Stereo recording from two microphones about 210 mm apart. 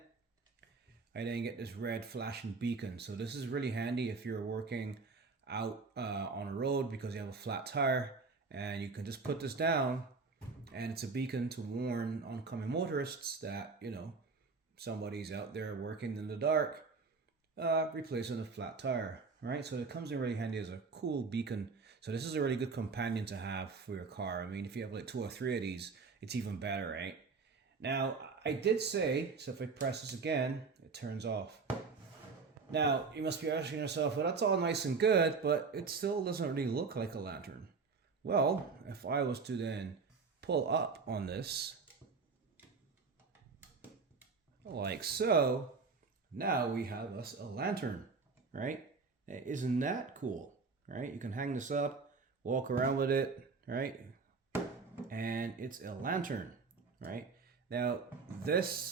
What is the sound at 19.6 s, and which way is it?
Speech, 50° right (ahead or behind).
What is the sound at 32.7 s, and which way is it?
Speech, 55° right (ahead or behind).